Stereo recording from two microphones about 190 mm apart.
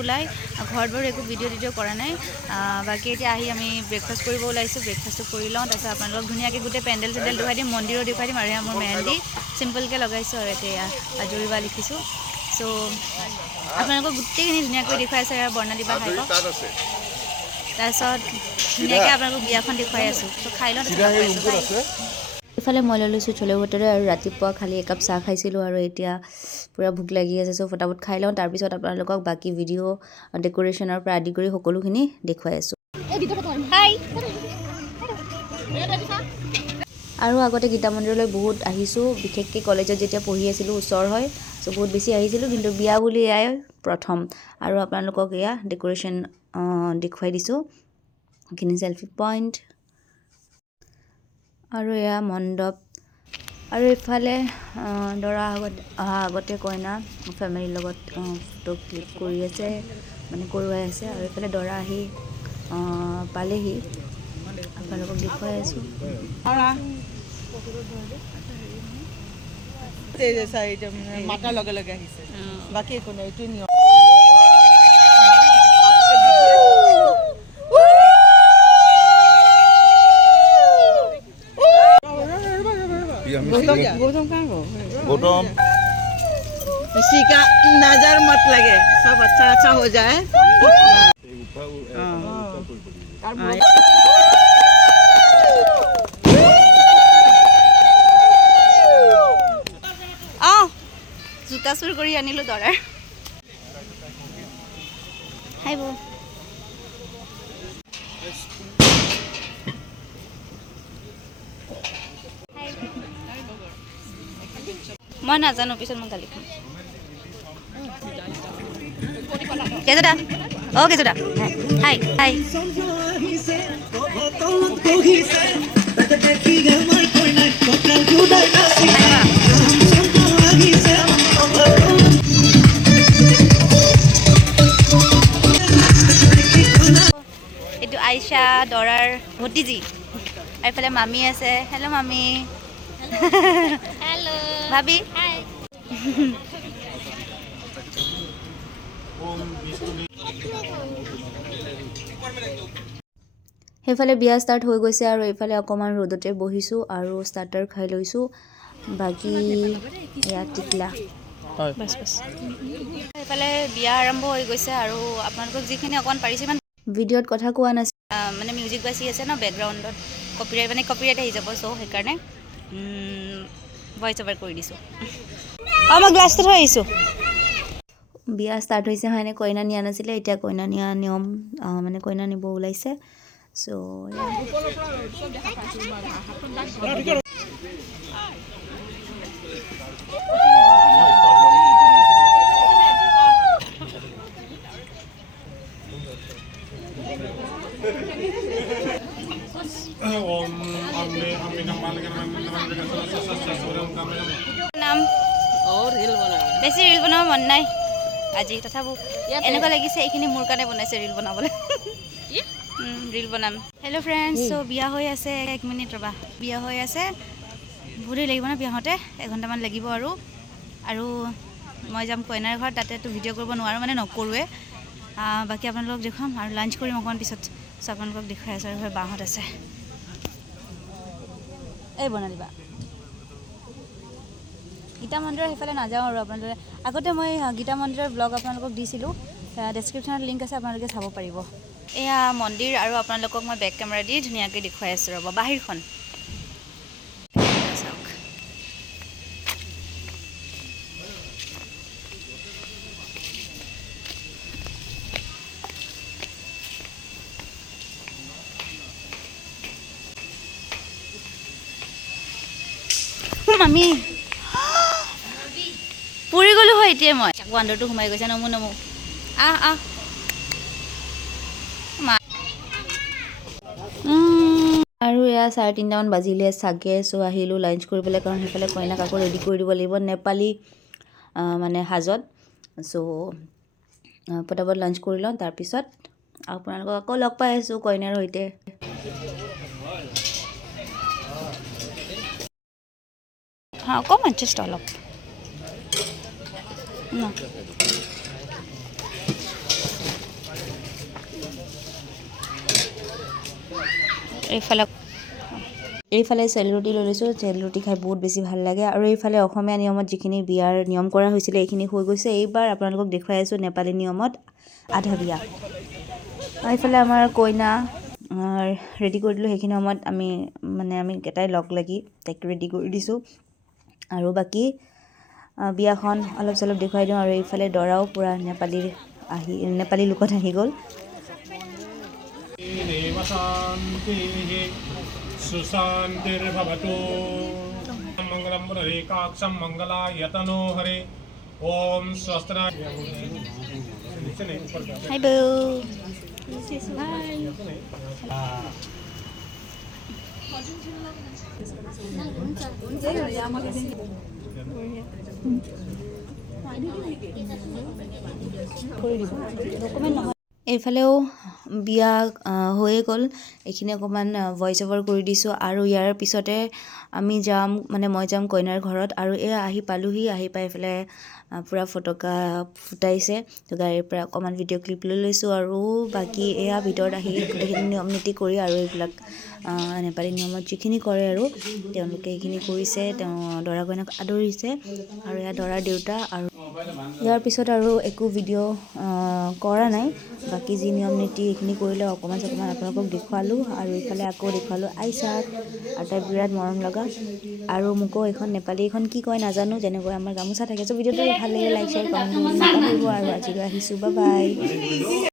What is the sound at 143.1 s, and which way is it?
Speech, 20° right (ahead or behind).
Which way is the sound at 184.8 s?
55° right (ahead or behind).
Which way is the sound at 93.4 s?
65° left (ahead or behind).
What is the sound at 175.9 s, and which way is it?
A woman's voice, 10° left (ahead or behind).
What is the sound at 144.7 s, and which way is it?
Speech, 20° right (ahead or behind).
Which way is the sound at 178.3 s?
10° left (ahead or behind).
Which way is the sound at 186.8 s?
40° right (ahead or behind).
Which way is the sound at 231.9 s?
20° right (ahead or behind).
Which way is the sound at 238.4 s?
20° right (ahead or behind).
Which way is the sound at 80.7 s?
40° left (ahead or behind).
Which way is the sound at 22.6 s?
25° left (ahead or behind).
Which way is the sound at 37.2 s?
20° left (ahead or behind).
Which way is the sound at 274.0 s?
15° right (ahead or behind).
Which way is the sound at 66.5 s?
60° left (ahead or behind).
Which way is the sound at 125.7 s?
55° right (ahead or behind).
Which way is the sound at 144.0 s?
10° left (ahead or behind).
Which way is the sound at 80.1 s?
15° left (ahead or behind).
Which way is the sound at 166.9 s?
20° left (ahead or behind).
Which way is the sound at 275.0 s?
25° left (ahead or behind).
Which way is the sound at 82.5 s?
60° left (ahead or behind).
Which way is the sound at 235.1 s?
25° right (ahead or behind).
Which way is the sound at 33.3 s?
45° right (ahead or behind).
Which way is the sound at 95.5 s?
45° left (ahead or behind).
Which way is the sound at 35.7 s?
5° right (ahead or behind).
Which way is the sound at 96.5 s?
65° left (ahead or behind).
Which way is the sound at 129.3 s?
40° right (ahead or behind).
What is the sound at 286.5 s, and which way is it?
A woman's voice, 15° left (ahead or behind).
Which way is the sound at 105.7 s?
Centre (ahead or behind).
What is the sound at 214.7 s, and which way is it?
Speech, centre (ahead or behind).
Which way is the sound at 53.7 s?
15° left (ahead or behind).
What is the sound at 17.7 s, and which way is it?
Speech, 5° left (ahead or behind).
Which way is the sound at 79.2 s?
60° left (ahead or behind).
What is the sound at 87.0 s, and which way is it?
Speech, 55° left (ahead or behind).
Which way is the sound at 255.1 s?
10° left (ahead or behind).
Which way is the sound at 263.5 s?
15° right (ahead or behind).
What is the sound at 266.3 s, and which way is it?
A woman's voice, 5° right (ahead or behind).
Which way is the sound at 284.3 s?
15° left (ahead or behind).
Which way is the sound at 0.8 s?
Centre (ahead or behind).